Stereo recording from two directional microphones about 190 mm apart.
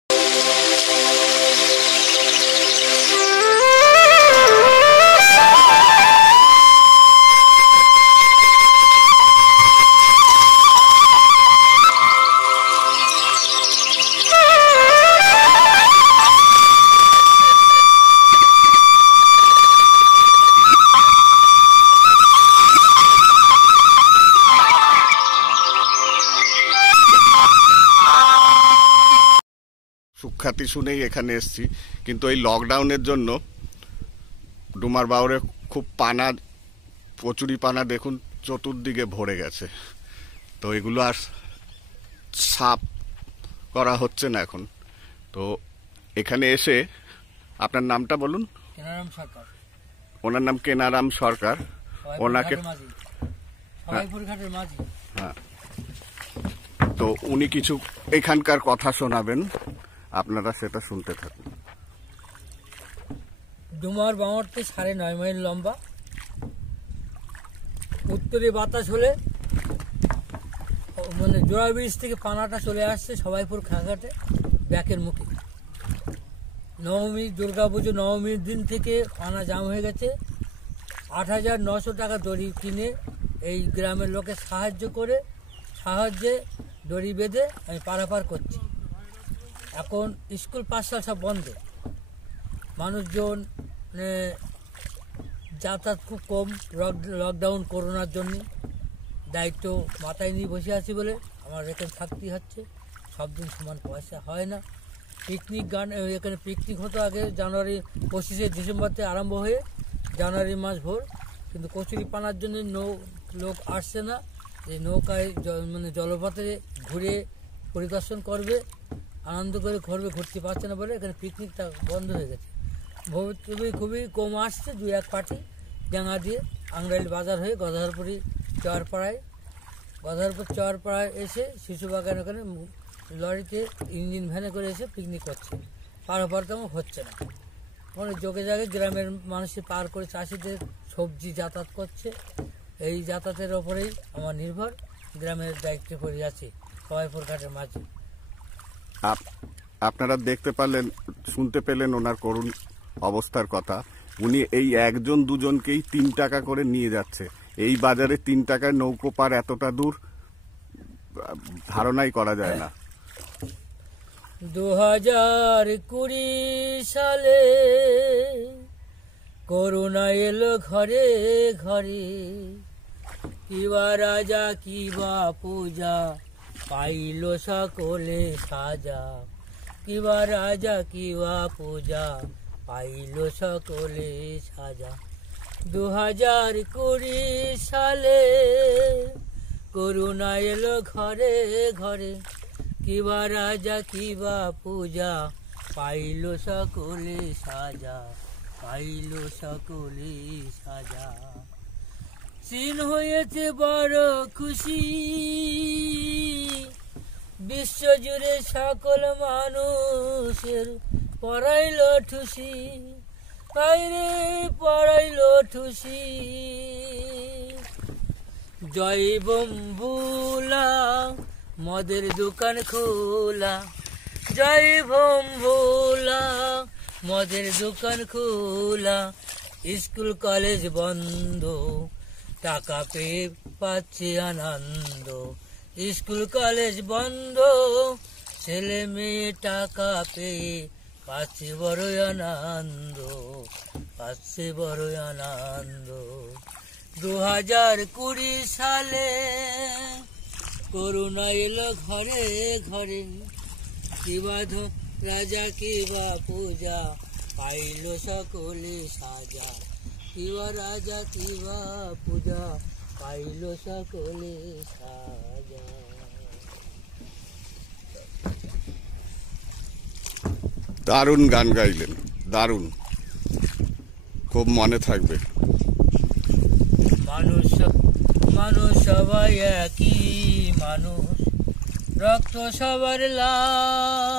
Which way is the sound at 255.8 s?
40° right (ahead or behind).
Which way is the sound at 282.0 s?
5° right (ahead or behind).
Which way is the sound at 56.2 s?
Centre (ahead or behind).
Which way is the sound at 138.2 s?
20° right (ahead or behind).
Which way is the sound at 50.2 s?
10° right (ahead or behind).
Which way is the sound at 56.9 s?
5° right (ahead or behind).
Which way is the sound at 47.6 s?
10° right (ahead or behind).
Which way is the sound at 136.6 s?
25° right (ahead or behind).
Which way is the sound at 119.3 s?
25° right (ahead or behind).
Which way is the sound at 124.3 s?
20° right (ahead or behind).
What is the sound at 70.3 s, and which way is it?
Rowboat, 10° left (ahead or behind).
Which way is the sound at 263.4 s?
20° left (ahead or behind).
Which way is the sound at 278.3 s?
5° right (ahead or behind).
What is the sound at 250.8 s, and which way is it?
Speech, 35° right (ahead or behind).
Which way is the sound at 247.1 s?
10° right (ahead or behind).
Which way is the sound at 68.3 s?
20° right (ahead or behind).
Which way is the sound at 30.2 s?
5° right (ahead or behind).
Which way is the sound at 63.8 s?
25° right (ahead or behind).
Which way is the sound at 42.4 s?
10° right (ahead or behind).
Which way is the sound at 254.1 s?
50° right (ahead or behind).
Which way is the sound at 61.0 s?
5° left (ahead or behind).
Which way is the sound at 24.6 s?
55° left (ahead or behind).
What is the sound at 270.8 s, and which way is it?
Speech, centre (ahead or behind).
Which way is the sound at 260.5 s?
25° right (ahead or behind).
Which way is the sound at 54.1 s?
20° right (ahead or behind).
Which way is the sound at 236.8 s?
5° right (ahead or behind).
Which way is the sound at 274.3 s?
Centre (ahead or behind).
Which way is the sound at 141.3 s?
20° right (ahead or behind).